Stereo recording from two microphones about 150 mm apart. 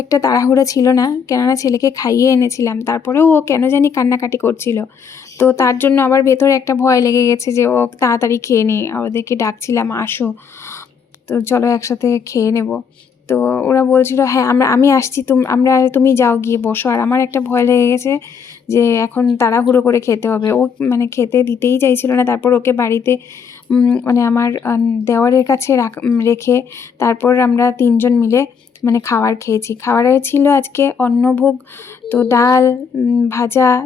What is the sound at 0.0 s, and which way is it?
A woman's voice, 20° left (ahead or behind).